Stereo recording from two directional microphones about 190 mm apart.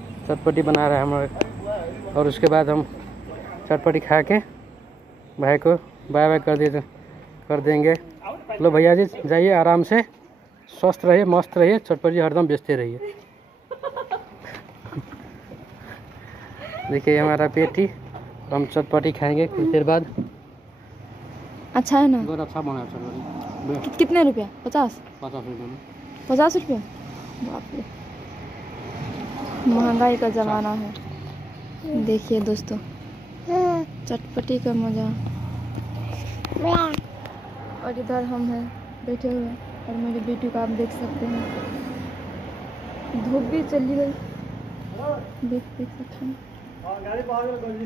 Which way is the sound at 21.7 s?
10° left (ahead or behind).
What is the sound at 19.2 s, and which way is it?
Speech, 35° left (ahead or behind).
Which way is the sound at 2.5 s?
5° left (ahead or behind).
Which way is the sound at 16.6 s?
10° left (ahead or behind).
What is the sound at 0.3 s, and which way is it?
Speech, 15° left (ahead or behind).